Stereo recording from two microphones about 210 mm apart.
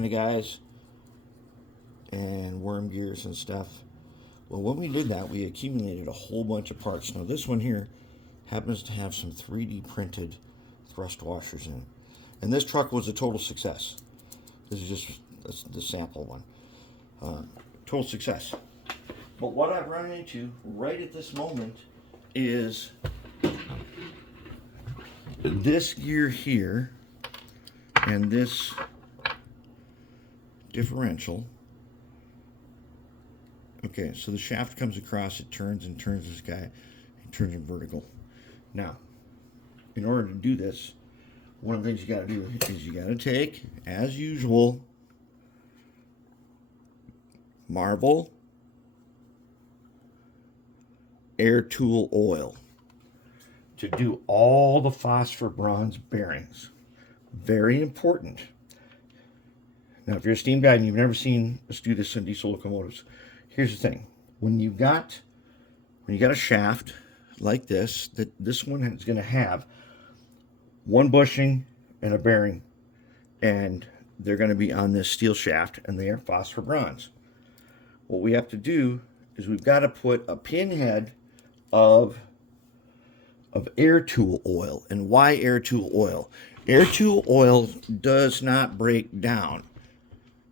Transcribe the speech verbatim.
guys, and worm gears and stuff. Well, when we did that, we accumulated a whole bunch of parts. Now this one here happens to have some three D printed thrust washers in it, and this truck was a total success. This is just the sample one. Uh, total success. But what I've run into right at this moment is this gear here and this differential. Okay, so the shaft comes across, it turns and turns this guy, it turns in vertical. Now, in order to do this, one of the things you got to do is you got to take, as usual, Marvel air tool oil to do all the phosphor bronze bearings. Very important. Now, if you're a steam guy and you've never seen us do this in diesel locomotives, here's the thing: when you've got when you got a shaft like this, that this one is going to have one bushing and a bearing, and they're going to be on this steel shaft, and they are phosphor bronze. What we have to do is we've got to put a pinhead of of air tool oil. And why air tool oil? Air tool oil does not break down.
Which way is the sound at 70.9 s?
50° left (ahead or behind).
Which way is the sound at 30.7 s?
40° left (ahead or behind).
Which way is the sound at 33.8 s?
40° left (ahead or behind).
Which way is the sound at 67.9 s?
45° left (ahead or behind).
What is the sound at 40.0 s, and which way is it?
Cutlery, 50° left (ahead or behind).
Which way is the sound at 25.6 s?
40° left (ahead or behind).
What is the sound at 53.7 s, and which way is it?
Speech, 40° left (ahead or behind).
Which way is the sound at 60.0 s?
50° left (ahead or behind).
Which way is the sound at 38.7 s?
50° left (ahead or behind).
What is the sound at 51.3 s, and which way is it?
Speech, 40° left (ahead or behind).